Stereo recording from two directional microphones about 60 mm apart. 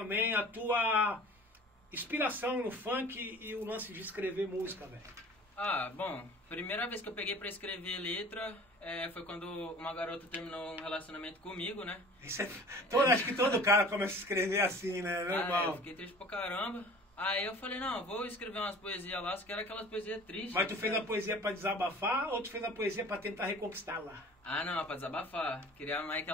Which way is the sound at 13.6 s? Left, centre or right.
Right.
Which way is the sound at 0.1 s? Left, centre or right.
Right.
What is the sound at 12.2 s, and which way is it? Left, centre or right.
Speech, right.